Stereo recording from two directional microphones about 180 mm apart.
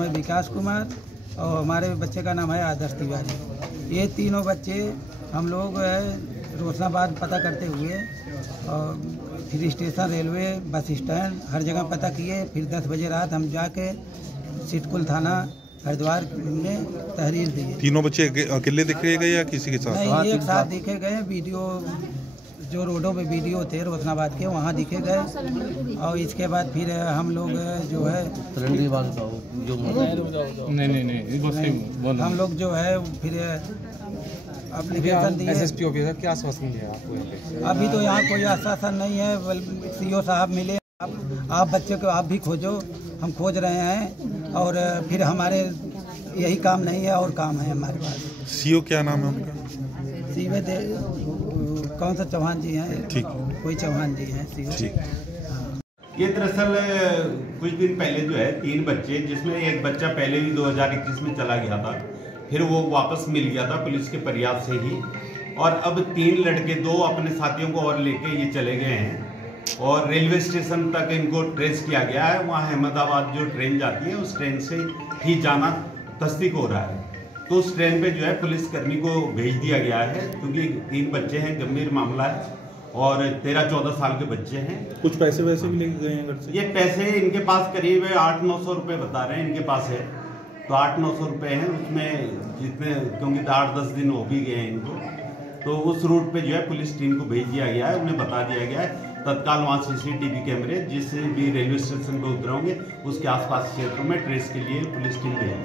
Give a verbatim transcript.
विकास कुमार और हमारे बच्चे का नाम है आदर्श तिवारी। ये तीनों बच्चे हम लोग रोशनाबाद पता करते हुए और फिर स्टेशन, रेलवे, बस स्टैंड, हर जगह पता किए। फिर दस बजे रात हम जाके सिटकुल थाना हरिद्वार में तहरीर दिए। तीनों बच्चे अकेले दिखे गए या किसी के साथ? नहीं, एक साथ दिखे गए। वीडियो जो रोडों पे वीडियो थे रोशनाबाद के, वहाँ दिखे गए। और इसके बाद फिर हम लोग जो है जो नहीं नहीं नहीं हम लोग जो है फिर एप्लीकेशन दिए। एसएसपी ऑफिसर क्या आश्वासन है आपको यहाँ पे? अभी तो यहाँ कोई आश्वासन नहीं है। सीओ साहब मिले, आप, आप बच्चे को आप भी खोजो, हम खोज रहे हैं। और फिर हमारे यही काम नहीं है और काम है हमारे पास। सीओ क्या नाम है उनका? सीओ दे कौन सा चौहान जी हैं? ठीक, कोई चौहान जी हैं सीओ। ठीक। ये दरअसल कुछ दिन पहले जो है तीन बच्चे, जिसमें एक बच्चा पहले भी दो हज़ार इक्कीस में चला गया था, फिर वो वापस मिल गया था पुलिस के प्रयास से ही। और अब तीन लड़के, दो अपने साथियों को और लेके ये चले गए हैं और रेलवे स्टेशन तक इनको ट्रेस किया गया है। वहाँ अहमदाबाद जो ट्रेन जाती है उस ट्रेन से ही जाना तस्दीक हो रहा है। तो उस ट्रेन पे जो है पुलिसकर्मी को भेज दिया गया है, क्योंकि तीन बच्चे हैं, गंभीर मामला है और तेरह चौदह साल के बच्चे हैं। कुछ पैसे वैसे भी लेके गए हैं घर से? ये पैसे इनके पास करीब आठ नौ सौ रुपये बता रहे हैं इनके पास है। तो आठ नौ सौ रुपये हैं उसमें, जितने क्योंकि आठ दस दिन हो भी गए हैं इनको, तो उस रूट पे जो है पुलिस टीम को भेज दिया गया है। उन्हें बता दिया गया है तत्काल वहाँ सीसीटीवी कैमरे जिस भी रेलवे स्टेशन पर उतरोगे उसके आसपास क्षेत्रों में ट्रेस के लिए पुलिस टीम भेज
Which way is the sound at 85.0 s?
30° right (ahead or behind).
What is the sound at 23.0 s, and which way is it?
A man's voice, 5° left (ahead or behind).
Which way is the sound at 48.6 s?
10° left (ahead or behind).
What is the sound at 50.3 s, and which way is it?
A man's voice, 5° left (ahead or behind).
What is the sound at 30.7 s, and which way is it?
A man's voice, 50° right (ahead or behind).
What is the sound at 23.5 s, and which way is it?
A man's voice, 15° left (ahead or behind).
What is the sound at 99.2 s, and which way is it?
A man's voice, 5° left (ahead or behind).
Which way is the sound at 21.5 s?
Centre (ahead or behind).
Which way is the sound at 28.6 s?
15° right (ahead or behind).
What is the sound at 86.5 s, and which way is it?
A man's voice, 10° left (ahead or behind).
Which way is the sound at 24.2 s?
Centre (ahead or behind).